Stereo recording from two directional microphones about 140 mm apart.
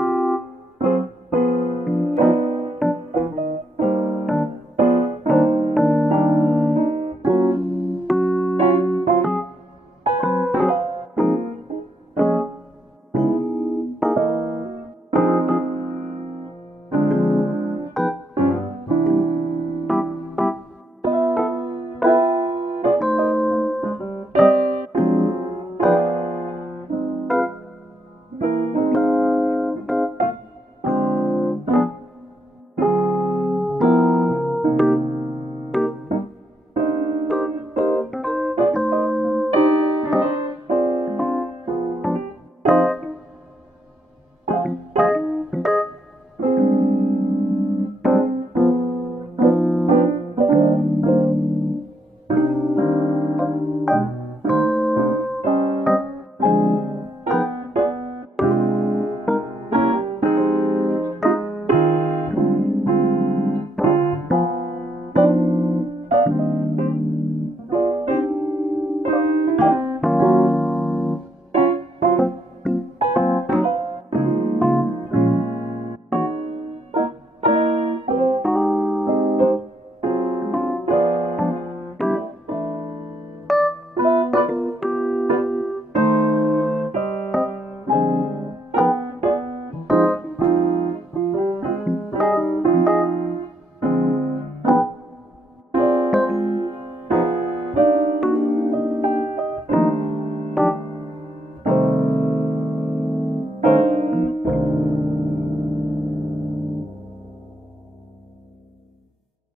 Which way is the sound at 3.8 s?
45° right (ahead or behind).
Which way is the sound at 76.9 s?
45° right (ahead or behind).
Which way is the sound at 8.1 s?
Centre (ahead or behind).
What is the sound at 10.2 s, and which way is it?
Keyboard, centre (ahead or behind).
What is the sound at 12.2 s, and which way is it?
Music, centre (ahead or behind).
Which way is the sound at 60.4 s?
Centre (ahead or behind).